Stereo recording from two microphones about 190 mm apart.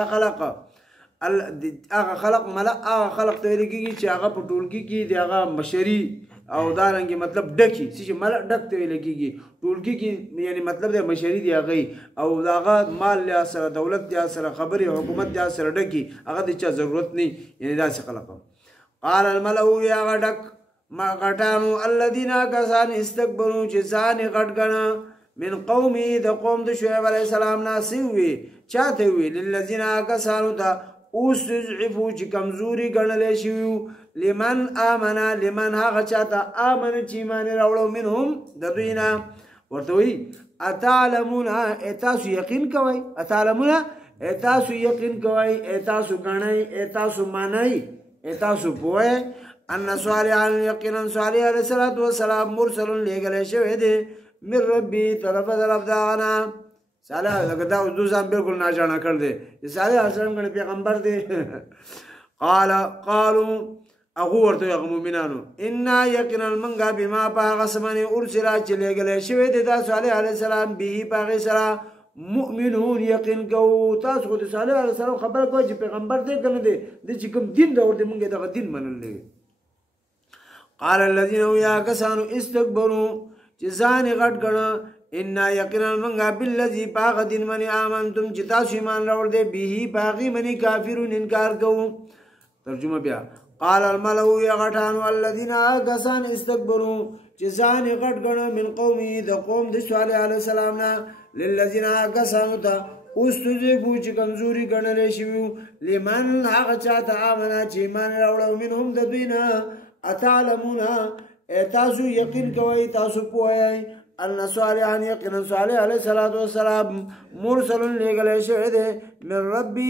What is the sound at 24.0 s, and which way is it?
Speech, 5° left (ahead or behind).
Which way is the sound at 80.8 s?
Centre (ahead or behind).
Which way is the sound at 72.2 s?
Centre (ahead or behind).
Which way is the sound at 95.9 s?
25° left (ahead or behind).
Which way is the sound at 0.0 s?
5° left (ahead or behind).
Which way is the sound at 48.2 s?
5° right (ahead or behind).